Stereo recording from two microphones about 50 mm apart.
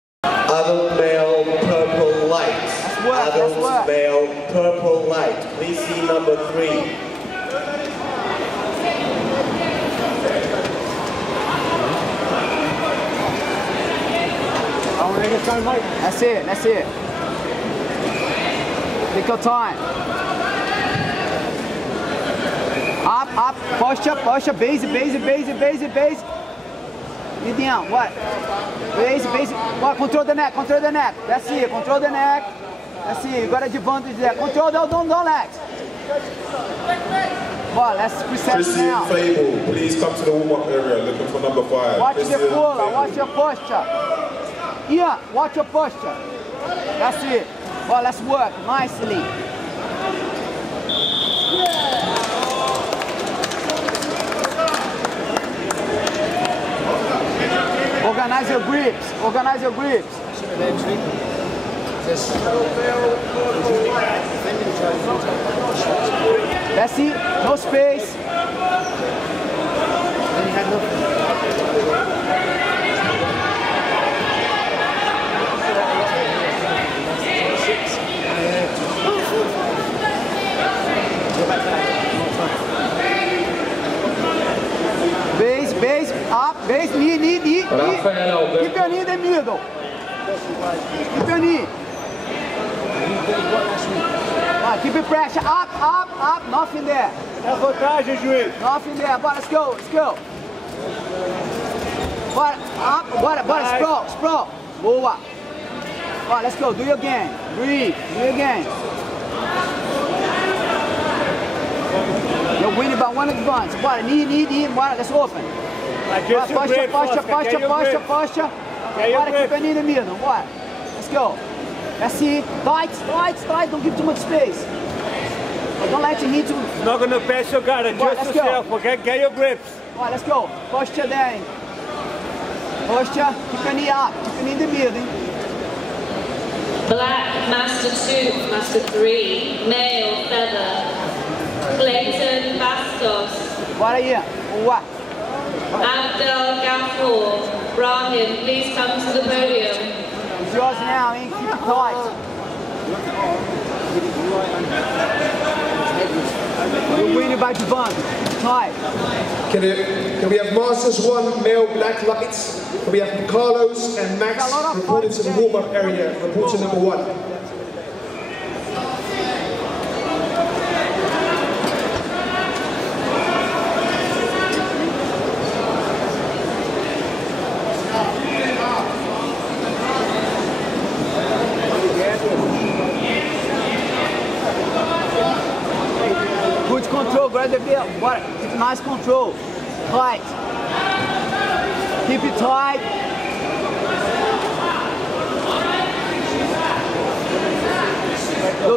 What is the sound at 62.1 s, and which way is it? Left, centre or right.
Speech, centre.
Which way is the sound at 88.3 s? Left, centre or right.
Centre.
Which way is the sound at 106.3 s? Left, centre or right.
Centre.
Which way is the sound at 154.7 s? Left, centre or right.
Centre.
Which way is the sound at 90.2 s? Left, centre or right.
Centre.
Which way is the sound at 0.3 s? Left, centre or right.
Centre.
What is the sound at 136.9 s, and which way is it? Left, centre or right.
A woman's voice, centre.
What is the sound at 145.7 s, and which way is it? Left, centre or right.
A man's voice, centre.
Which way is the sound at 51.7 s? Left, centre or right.
Centre.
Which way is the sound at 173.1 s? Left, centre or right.
Centre.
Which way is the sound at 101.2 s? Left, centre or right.
Centre.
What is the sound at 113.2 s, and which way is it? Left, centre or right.
A man's voice, centre.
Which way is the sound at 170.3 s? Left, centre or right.
Centre.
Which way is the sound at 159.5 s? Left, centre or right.
Centre.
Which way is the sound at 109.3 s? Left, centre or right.
Centre.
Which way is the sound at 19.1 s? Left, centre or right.
Centre.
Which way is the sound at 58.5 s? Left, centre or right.
Centre.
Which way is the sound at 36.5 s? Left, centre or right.
Centre.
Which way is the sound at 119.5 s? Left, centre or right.
Centre.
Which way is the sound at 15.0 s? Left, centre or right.
Centre.